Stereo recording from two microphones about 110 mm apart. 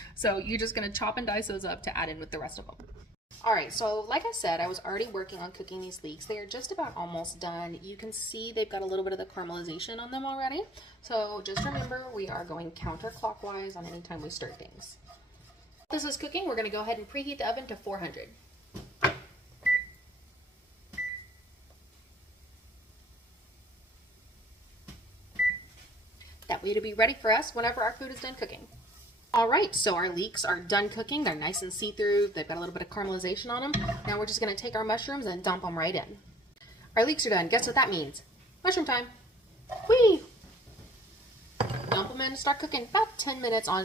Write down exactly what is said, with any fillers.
So you're just gonna chop and dice those up to add in with the rest of them. All right, so like I said, I was already working on cooking these leeks. They are just about almost done. You can see they've got a little bit of the caramelization on them already. So just remember, we are going counterclockwise on any time we stir things. While this is cooking, we're gonna go ahead and preheat the oven to four hundred. That way it'll be ready for us whenever our food is done cooking. All right, so our leeks are done cooking. They're nice and see-through. They've got a little bit of caramelization on them. Now we're just gonna take our mushrooms and dump them right in. Our leeks are done. Guess what that means? Mushroom time. Whee! Dump them in and start cooking about ten minutes on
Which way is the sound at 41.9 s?
40° left (ahead or behind).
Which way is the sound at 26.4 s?
40° left (ahead or behind).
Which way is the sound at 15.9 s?
35° left (ahead or behind).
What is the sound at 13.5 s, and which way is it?
A woman's voice, 35° left (ahead or behind).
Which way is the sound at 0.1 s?
40° left (ahead or behind).